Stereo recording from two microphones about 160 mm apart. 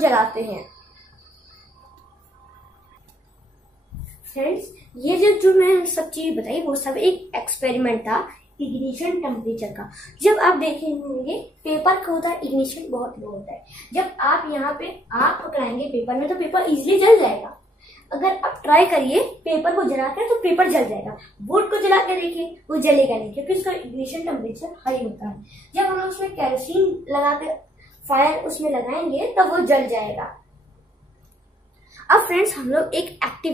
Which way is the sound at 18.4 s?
10° left (ahead or behind).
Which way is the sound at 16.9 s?
35° left (ahead or behind).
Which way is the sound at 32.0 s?
15° right (ahead or behind).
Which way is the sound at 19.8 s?
10° right (ahead or behind).